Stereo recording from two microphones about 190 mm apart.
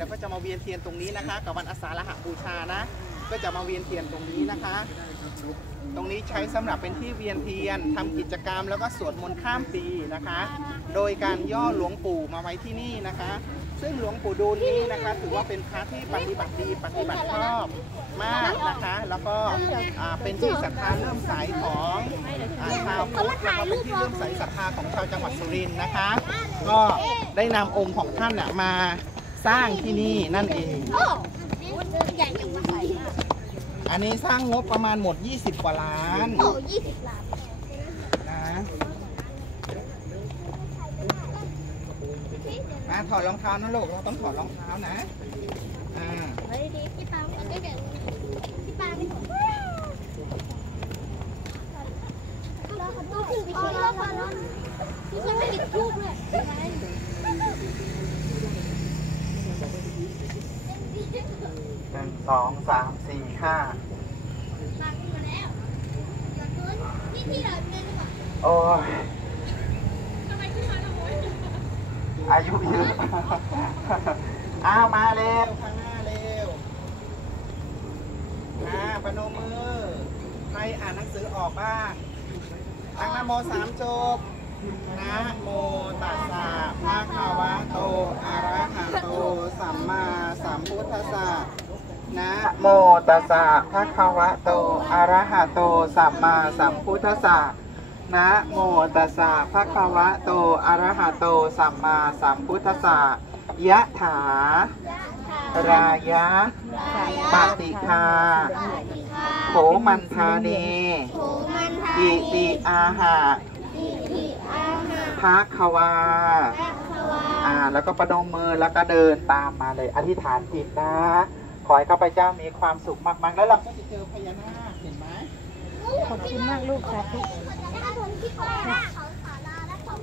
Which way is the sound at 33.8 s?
25° left (ahead or behind).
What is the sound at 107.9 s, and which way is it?
Speech, 10° right (ahead or behind).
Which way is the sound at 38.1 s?
15° left (ahead or behind).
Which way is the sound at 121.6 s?
15° right (ahead or behind).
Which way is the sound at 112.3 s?
30° right (ahead or behind).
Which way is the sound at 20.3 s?
20° left (ahead or behind).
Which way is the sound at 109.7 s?
25° right (ahead or behind).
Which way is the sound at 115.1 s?
25° right (ahead or behind).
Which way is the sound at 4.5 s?
20° left (ahead or behind).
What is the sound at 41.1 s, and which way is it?
Chop, 30° left (ahead or behind).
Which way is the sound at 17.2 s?
25° left (ahead or behind).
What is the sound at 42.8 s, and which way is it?
Speech, 60° left (ahead or behind).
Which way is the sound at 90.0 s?
15° right (ahead or behind).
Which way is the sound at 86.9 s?
10° right (ahead or behind).